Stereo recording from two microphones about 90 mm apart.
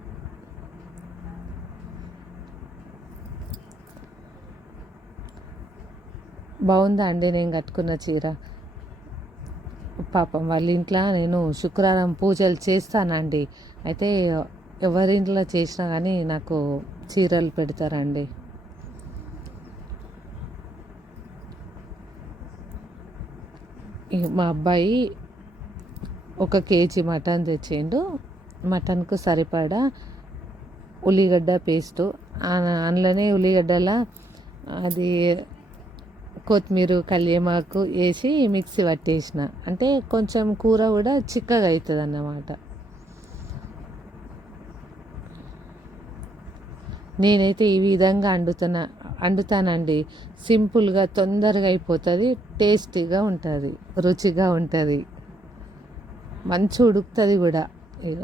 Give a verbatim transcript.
బాగుందా అండి నేను కట్టుకున్న చీర? పాపం వాళ్ళ ఇంట్లో నేను శుక్రవారం పూజలు చేస్తానండి. అయితే ఎవరింట్లో చేసినా కానీ నాకు చీరలు పెడతారండి. మా అబ్బాయి ఒక కేజీ మటన్ తెచ్చిండు. మటన్కు సరిపడా ఉల్లిగడ్డ పేస్టు, అందులోనే ఉల్లిగడ్డల అది కొత్తిమీర కల్యమాకు వేసి మిక్సీ పట్టేసిన, అంటే కొంచెం కూర కూడా చిక్కగా అవుతుంది అన్నమాట. నేనైతే ఈ విధంగా వండుతున్నా వండుతానండి. సింపుల్గా తొందరగా అయిపోతుంది, టేస్టీగా ఉంటుంది, రుచిగా ఉంటుంది, మంచి ఉడుకుతుంది కూడా.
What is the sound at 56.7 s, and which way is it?
Speech, 45° right (ahead or behind).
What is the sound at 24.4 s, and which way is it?
Speech, 60° right (ahead or behind).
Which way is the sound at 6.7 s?
50° right (ahead or behind).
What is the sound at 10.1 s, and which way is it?
A woman's voice, 50° right (ahead or behind).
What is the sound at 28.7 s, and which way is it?
A woman's voice, 40° right (ahead or behind).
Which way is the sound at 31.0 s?
40° right (ahead or behind).